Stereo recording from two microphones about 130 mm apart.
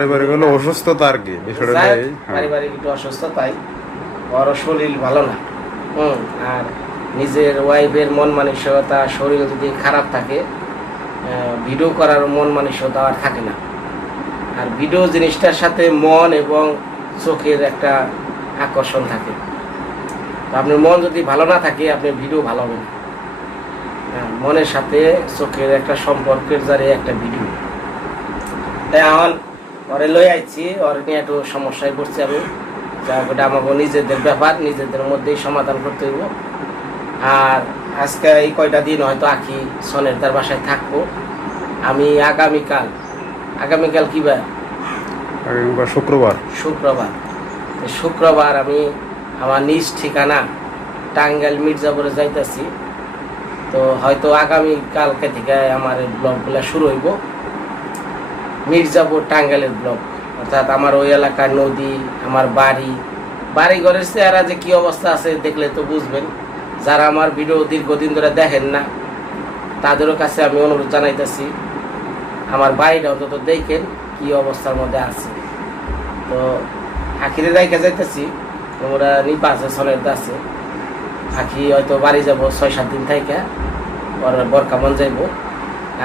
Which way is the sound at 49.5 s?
5° right (ahead or behind).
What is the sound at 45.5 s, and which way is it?
Speech, 20° left (ahead or behind).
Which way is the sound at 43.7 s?
5° right (ahead or behind).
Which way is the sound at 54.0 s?
5° right (ahead or behind).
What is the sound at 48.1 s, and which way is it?
A man's voice, 5° right (ahead or behind).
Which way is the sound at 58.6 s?
5° right (ahead or behind).